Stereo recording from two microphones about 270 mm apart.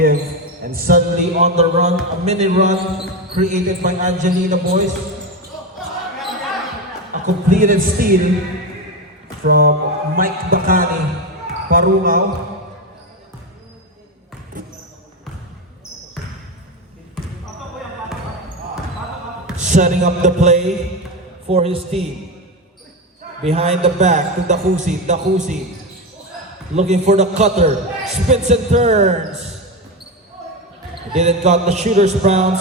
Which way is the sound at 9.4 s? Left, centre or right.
Right.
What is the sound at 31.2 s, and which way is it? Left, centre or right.
A man's voice, right.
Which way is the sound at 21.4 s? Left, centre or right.
Right.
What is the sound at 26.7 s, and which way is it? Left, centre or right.
A man's voice, right.